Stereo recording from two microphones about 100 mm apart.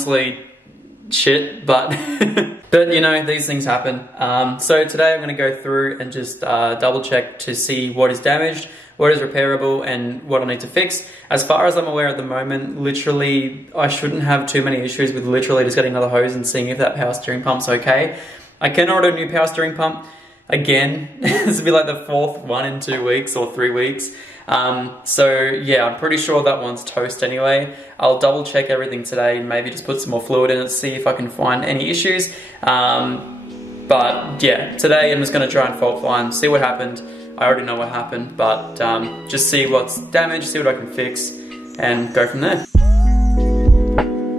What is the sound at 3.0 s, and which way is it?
Speech, 15° right (ahead or behind).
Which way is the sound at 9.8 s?
5° left (ahead or behind).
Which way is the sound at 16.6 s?
10° left (ahead or behind).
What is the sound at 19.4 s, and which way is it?
Speech, 15° right (ahead or behind).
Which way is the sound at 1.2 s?
15° left (ahead or behind).